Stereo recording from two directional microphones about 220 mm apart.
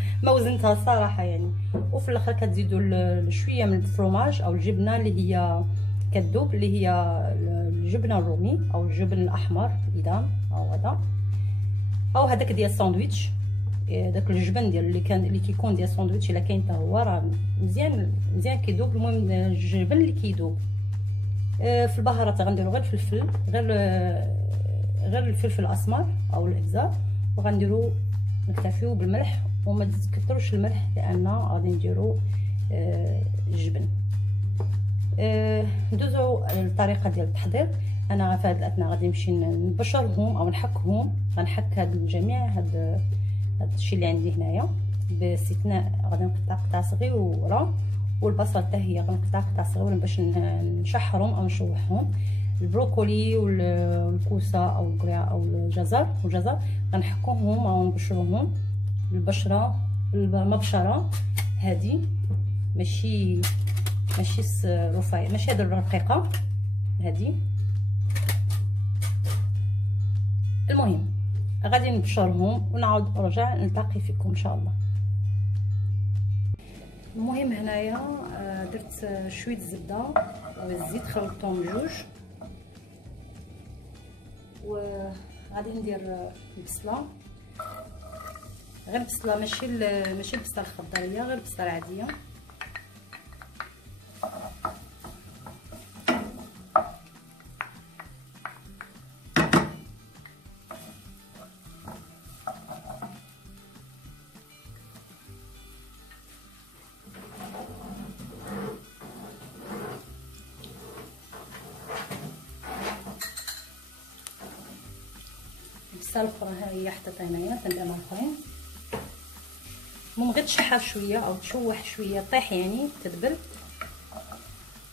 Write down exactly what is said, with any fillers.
ما وزنتها الصراحه يعني. وفي الاخر كتزيدوا شويه من الفرomاج او الجبنه اللي هي كتذوب، اللي هي الجبنه الرومي او الجبن الاحمر اذا او هذا او هذاك ديال الساندويتش، داك الجبن ديال اللي كان اللي كيكون ديال الساندويتش الا كاين حتى هو راه مزيان مزيان كيذوب. المهم الجبن اللي كيذوب. في البهارات غنديروا غير الفلفل، غير غير الفلفل الاسمر او الابزار، وغنديروا نكتفيو بالملح وما تكثروش الملح لان غادي نديروا الجبن. ندوزو الطريقه ديال التحضير. انا في هذه الاثناء غادي نمشي نبشرهم او نحكهم. غنحك هاد الجميع هاد هاد الشيء اللي عندي هنايا باستثناء غادي نقطع قطع صغيره، والبصل حتى هي غنقطع قطع صغيره باش نشحرهم او نشوحهم. البروكولي والكوسه او الكريع او الجزر والجزر غنحكوهم او نبشروهم بالبشره المبشره هذه، ماشي ماشي رفيع، ماشي هذه الرقيقه هذه. المهم غادي نبشرهم ونعاود نرجع نلتقي فيكم ان شاء الله. المهم هنايا درت شويه الزبده والزيت خلطتهم بجوج، وغادي ندير البصله، غير بصله ماشي ماشي البصله الخضريه، غير البصله العاديه. البصله الاخرى ها هي حطيتها هنايا تندير مع الاخرين. المهم غير تشحر شويه او تشوح شويه، طيح يعني تدبل.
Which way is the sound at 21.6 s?
25° left (ahead or behind).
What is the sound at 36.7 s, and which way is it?
Speech, 30° left (ahead or behind).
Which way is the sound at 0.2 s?
30° left (ahead or behind).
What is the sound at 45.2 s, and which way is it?
Speech, 30° left (ahead or behind).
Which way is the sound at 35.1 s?
30° left (ahead or behind).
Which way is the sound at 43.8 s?
30° left (ahead or behind).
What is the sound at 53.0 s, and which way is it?
Speech, 30° left (ahead or behind).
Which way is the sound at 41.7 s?
30° left (ahead or behind).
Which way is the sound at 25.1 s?
30° left (ahead or behind).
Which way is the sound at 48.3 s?
30° left (ahead or behind).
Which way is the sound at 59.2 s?
30° left (ahead or behind).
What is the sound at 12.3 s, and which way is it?
Speech, 30° left (ahead or behind).